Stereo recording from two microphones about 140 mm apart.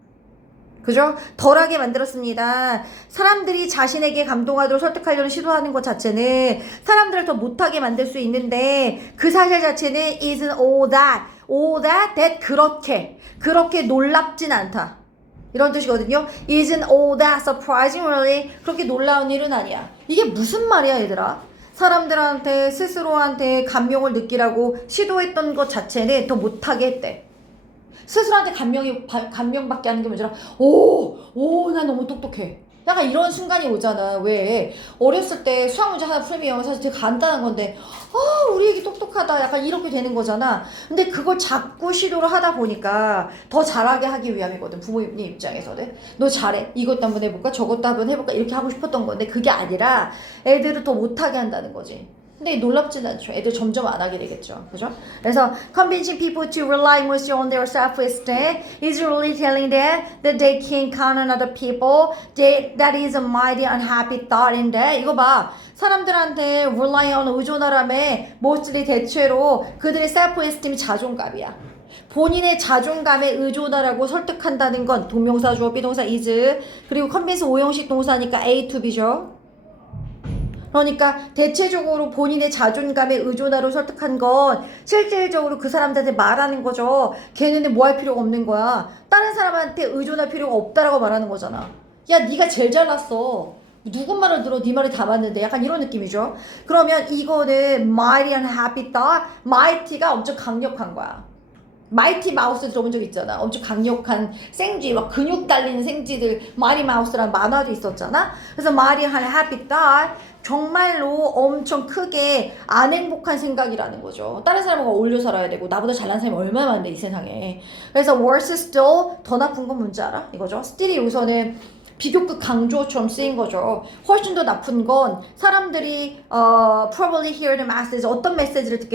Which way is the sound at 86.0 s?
20° right (ahead or behind).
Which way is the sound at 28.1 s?
25° right (ahead or behind).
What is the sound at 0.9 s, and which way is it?
A woman's voice, 25° right (ahead or behind).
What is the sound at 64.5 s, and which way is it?
A woman's voice, 30° right (ahead or behind).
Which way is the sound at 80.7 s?
30° right (ahead or behind).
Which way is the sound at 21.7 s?
25° right (ahead or behind).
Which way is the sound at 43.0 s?
20° right (ahead or behind).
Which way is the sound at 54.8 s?
25° right (ahead or behind).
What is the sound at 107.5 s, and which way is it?
A woman's voice, 25° right (ahead or behind).